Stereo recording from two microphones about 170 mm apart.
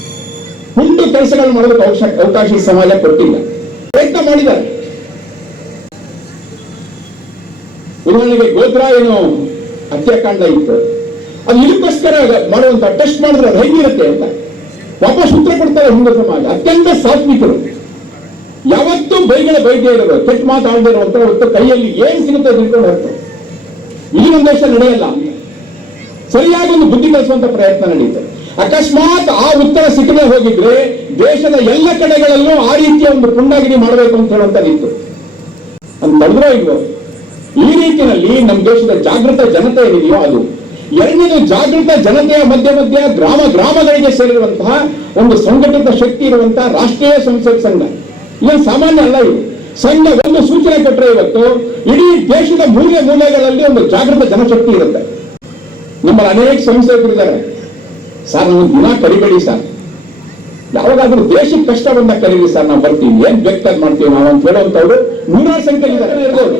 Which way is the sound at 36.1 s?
30° right (ahead or behind).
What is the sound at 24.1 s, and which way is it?
A man's voice, 25° right (ahead or behind).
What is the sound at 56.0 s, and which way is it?
A man's voice, 30° right (ahead or behind).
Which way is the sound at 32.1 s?
25° right (ahead or behind).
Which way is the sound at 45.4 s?
30° right (ahead or behind).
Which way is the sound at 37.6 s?
30° right (ahead or behind).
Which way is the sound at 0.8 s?
25° right (ahead or behind).